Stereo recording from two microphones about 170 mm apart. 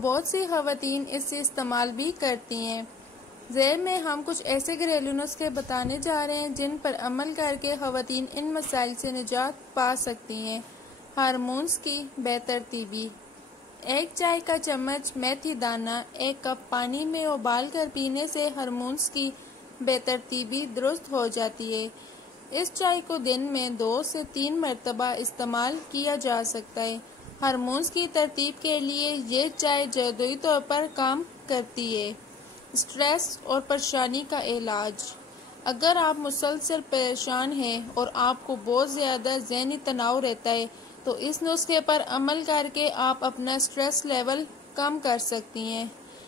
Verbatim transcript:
बहुत सी ख़वातीन इससे इस्तेमाल भी करती हैं। ज़ेर में हम कुछ ऐसे घरेलू नुस्खे बताने जा रहे हैं जिन पर अमल करके ख़वातीन इन मसाइल से निजात पा सकती हैं। हार्मोन्स की बेतरतीबी। एक चाय का चम्मच मेथी दाना एक कप पानी में उबाल कर पीने से हार्मोन्स की बेतरतीबी दुरुस्त हो जाती है। इस चाय को दिन में दो से तीन मरतबा इस्तेमाल किया जा सकता है। हार्मोन्स की तरतीब के लिए ये चाय जादुई तौर पर काम करती है। स्ट्रेस और परेशानी का इलाज। अगर आप मुसलसल परेशान हैं और आपको बहुत ज़्यादा ज़हनी तनाव रहता है तो इस नुस्खे पर अमल करके आप अपना स्ट्रेस लेवल कम कर सकती हैं।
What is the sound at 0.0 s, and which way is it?
A woman's voice, 15° left (ahead or behind).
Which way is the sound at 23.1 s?
20° left (ahead or behind).